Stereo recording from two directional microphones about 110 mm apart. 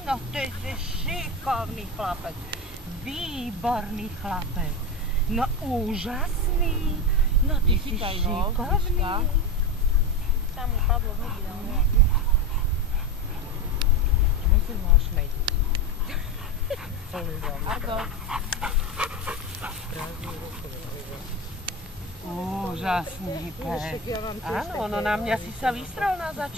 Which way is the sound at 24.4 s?
5° right (ahead or behind).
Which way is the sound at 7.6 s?
50° right (ahead or behind).